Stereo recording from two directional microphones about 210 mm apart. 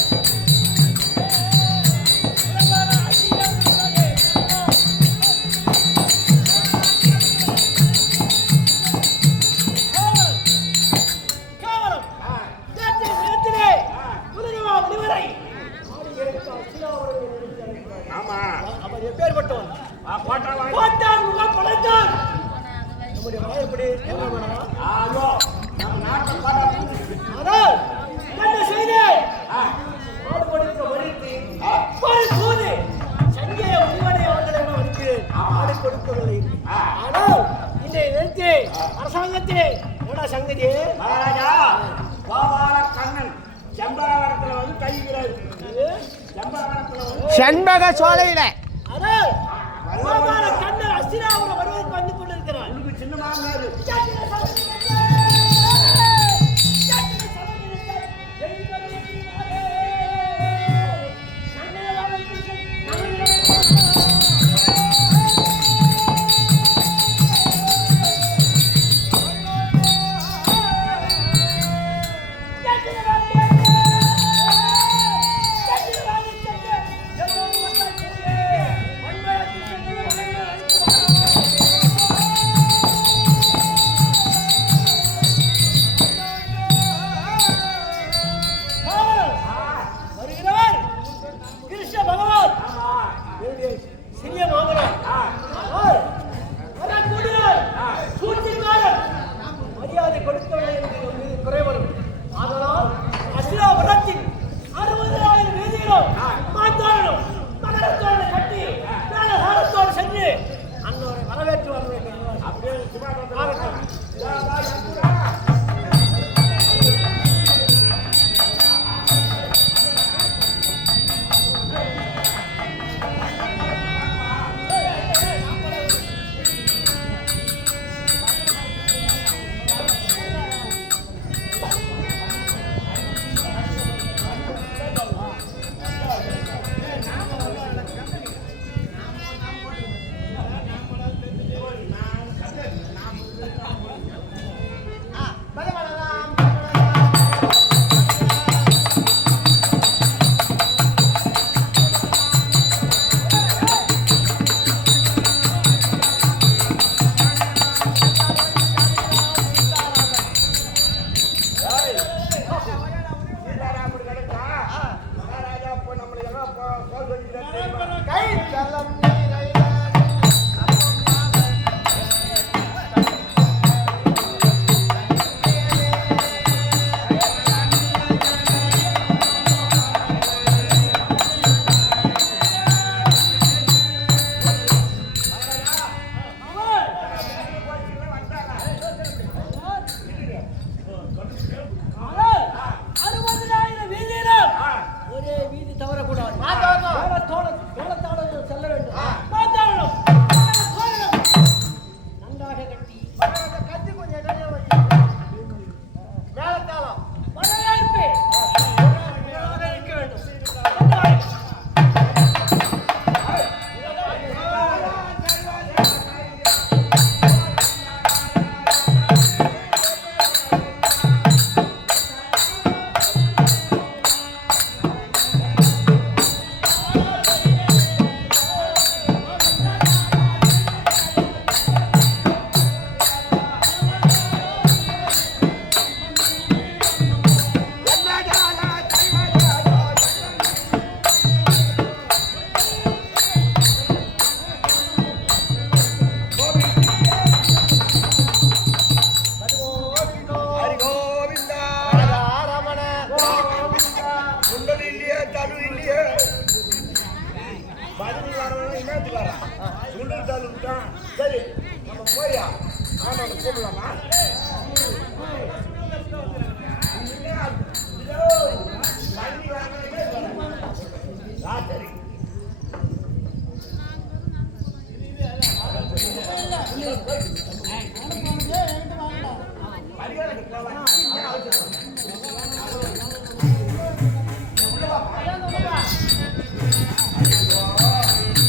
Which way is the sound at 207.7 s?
5° left (ahead or behind).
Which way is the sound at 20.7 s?
5° right (ahead or behind).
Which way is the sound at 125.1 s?
10° left (ahead or behind).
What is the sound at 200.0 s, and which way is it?
Music, 5° right (ahead or behind).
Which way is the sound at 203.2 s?
5° right (ahead or behind).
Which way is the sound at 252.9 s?
5° left (ahead or behind).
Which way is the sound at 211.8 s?
5° right (ahead or behind).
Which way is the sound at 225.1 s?
5° left (ahead or behind).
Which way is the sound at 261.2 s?
5° left (ahead or behind).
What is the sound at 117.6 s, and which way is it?
Music, 10° left (ahead or behind).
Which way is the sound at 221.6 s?
5° right (ahead or behind).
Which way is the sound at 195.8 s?
5° left (ahead or behind).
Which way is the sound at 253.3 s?
50° left (ahead or behind).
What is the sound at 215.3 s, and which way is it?
Music, 5° right (ahead or behind).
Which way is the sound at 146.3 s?
5° left (ahead or behind).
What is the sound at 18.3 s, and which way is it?
Clip-clop, 10° left (ahead or behind).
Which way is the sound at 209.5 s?
5° left (ahead or behind).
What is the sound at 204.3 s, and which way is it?
Music, 5° right (ahead or behind).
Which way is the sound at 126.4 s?
5° left (ahead or behind).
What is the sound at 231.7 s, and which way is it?
Music, 10° left (ahead or behind).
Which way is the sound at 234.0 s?
20° left (ahead or behind).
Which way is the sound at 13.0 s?
20° left (ahead or behind).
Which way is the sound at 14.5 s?
Centre (ahead or behind).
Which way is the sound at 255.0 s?
5° left (ahead or behind).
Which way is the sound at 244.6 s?
15° left (ahead or behind).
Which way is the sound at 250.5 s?
5° left (ahead or behind).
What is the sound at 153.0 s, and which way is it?
Music, centre (ahead or behind).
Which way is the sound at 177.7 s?
Centre (ahead or behind).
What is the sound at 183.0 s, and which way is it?
Music, 20° left (ahead or behind).